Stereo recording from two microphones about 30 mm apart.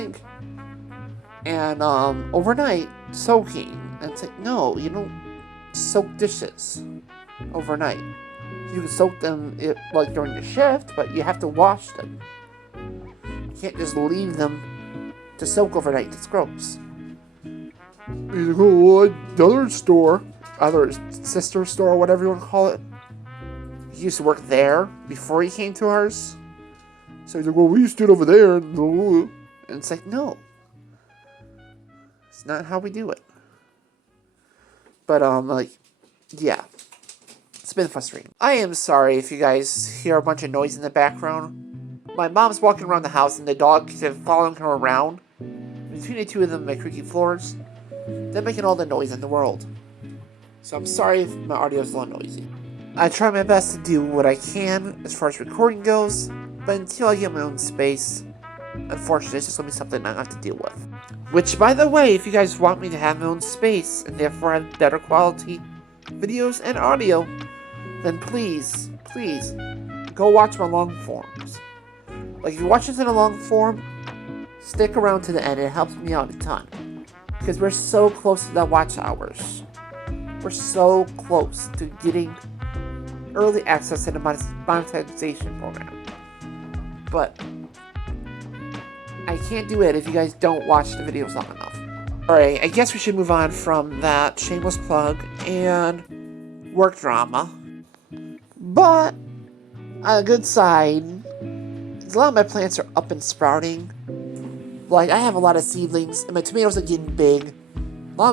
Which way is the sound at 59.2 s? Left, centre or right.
Left.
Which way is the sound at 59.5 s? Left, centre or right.
Left.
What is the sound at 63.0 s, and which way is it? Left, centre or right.
Speech, centre.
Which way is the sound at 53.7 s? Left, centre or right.
Centre.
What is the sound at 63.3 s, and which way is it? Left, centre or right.
Speech, centre.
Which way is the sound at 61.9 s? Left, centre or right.
Left.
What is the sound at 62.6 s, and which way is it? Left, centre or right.
Speech, centre.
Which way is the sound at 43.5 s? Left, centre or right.
Left.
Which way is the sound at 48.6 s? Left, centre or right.
Centre.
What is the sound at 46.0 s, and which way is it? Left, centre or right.
Speech, left.